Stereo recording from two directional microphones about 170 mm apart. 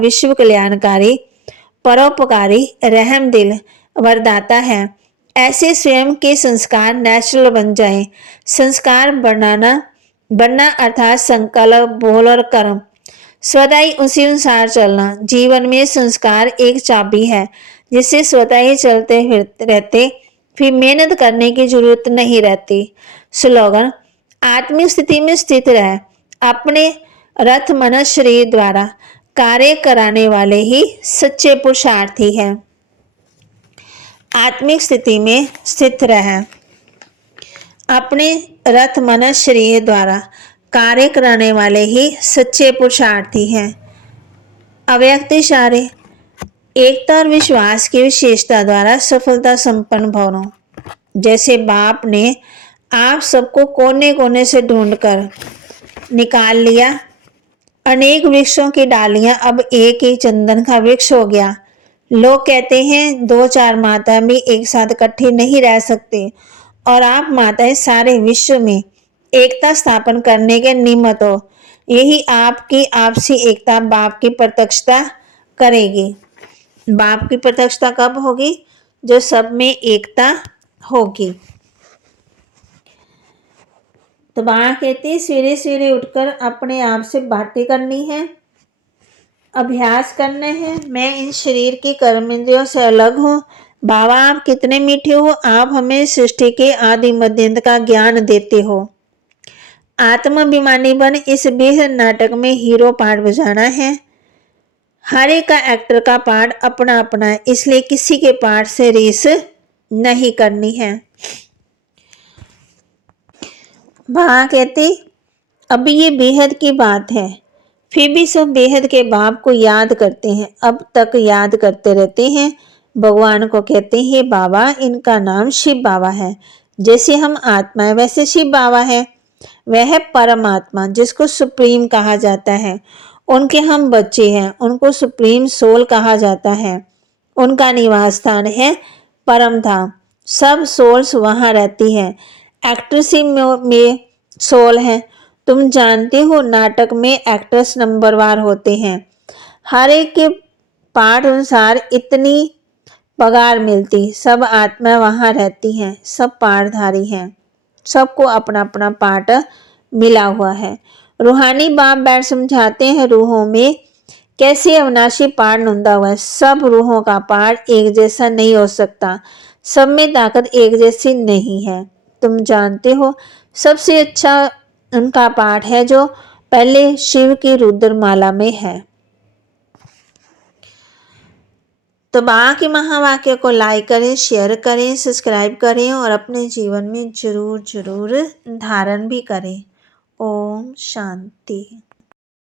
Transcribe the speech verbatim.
विश्व कल्याणकारी, परोपकारी, रहम दिल, वरदाता है। ऐसे स्वयं के संस्कार नेचुरल बन जाए। संस्कार बनाना बनना अर्थात संकल्प, बोल और कर्म स्वतः ही उसी अनुसार चलना। जीवन में संस्कार एक चाबी है जिससे स्वतः ही चलते फिरते रहते, फिर मेहनत करने की जरूरत नहीं रहती। स्लोगन, आत्मिक स्थिति में स्थित रह, अपने रथ मन शरीर द्वारा कार्य कराने वाले ही सच्चे पुरुषार्थी हैं। आत्मिक स्थिति में स्थित रह, अपने रथ मन शरीर द्वारा कार्य कराने वाले ही सच्चे पुरुषार्थी हैं। अव्यक्त इशारे, एकता और विश्वास की विशेषता द्वारा सफलता संपन्न भवनों। जैसे बाप ने आप सबको कोने कोने से ढूंढकर निकाल लिया, अनेक वृक्षों की डालियां अब एक ही चंदन का वृक्ष हो गया। लोग कहते हैं दो चार माता भी एक साथ इकट्ठी नहीं रह सकते, और आप माताएं सारे विश्व में एकता स्थापन करने के निमित्त हो। यही आपकी आपसी एकता बाप की प्रत्यक्षता करेगी। बाप की प्रत्यक्षता कब होगी? जो सब में एकता होगी। तो बाबा कहते सवेरे सवेरे उठकर अपने आप से बातें करनी है, अभ्यास करने हैं। मैं इन शरीर की कर्म इंद्रियों से अलग हूँ। बाबा आप कितने मीठे हो, आप हमें सृष्टि के आदि मध्यांत का ज्ञान देते हो। आत्माभिमानी बन इस बेहद नाटक में हीरो पार्ट बजाना है। हर एक का एक्टर का पार्ट अपना अपना है, इसलिए किसी के पार्ट से रीस नहीं करनी है। वहाँ कहते अभी ये बेहद की बात है, फिर भी सब बेहद के बाप को याद करते हैं, अब तक याद करते रहते हैं। भगवान को कहते हैं बाबा, इनका नाम शिव बाबा है। जैसे हम आत्मा है वैसे शिव बाबा है। वह है परमात्मा जिसको सुप्रीम कहा जाता है। उनके हम बच्चे हैं, उनको सुप्रीम सोल कहा जाता है। उनका निवास स्थान है परम धाम। सब सोल्स वहाँ रहती है। एक्ट्रेसी में सोल है। तुम जानते हो नाटक में एक्ट्रेस नंबरवार होते हैं। हर एक के पाठ अनुसार इतनी पगार मिलती। सब आत्मा वहाँ रहती हैं, सब पाठधारी हैं, सबको अपना अपना पाठ मिला हुआ है। रूहानी बाप बैठ समझाते हैं रूहों में कैसे अविनाशी पाठ नुंदा हुआ है। सब रूहों का पाठ एक जैसा नहीं हो सकता, सब में ताकत एक जैसी नहीं है। तुम जानते हो सबसे अच्छा उनका पाठ है जो पहले शिव की रुद्रमाला में है। तो बाबा के महावाक्य को लाइक करें, शेयर करें, सब्सक्राइब करें और अपने जीवन में जरूर जरूर धारण भी करें। ओम शांति।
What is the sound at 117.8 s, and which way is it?
A woman's voice, 35° right (ahead or behind).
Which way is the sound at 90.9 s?
10° right (ahead or behind).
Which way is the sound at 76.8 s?
65° right (ahead or behind).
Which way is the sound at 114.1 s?
20° right (ahead or behind).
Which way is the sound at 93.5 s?
35° right (ahead or behind).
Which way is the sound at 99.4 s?
50° right (ahead or behind).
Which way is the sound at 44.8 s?
55° right (ahead or behind).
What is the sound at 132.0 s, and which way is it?
A woman's voice, 40° right (ahead or behind).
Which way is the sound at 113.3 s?
35° right (ahead or behind).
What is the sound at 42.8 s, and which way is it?
Speech, 60° right (ahead or behind).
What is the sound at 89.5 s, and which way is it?
Speech, 30° right (ahead or behind).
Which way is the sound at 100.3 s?
40° right (ahead or behind).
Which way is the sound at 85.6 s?
35° right (ahead or behind).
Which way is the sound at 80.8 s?
25° right (ahead or behind).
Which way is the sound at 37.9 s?
55° right (ahead or behind).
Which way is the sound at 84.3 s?
35° right (ahead or behind).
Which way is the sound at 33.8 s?
45° right (ahead or behind).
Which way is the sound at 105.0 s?
50° right (ahead or behind).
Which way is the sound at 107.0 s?
50° right (ahead or behind).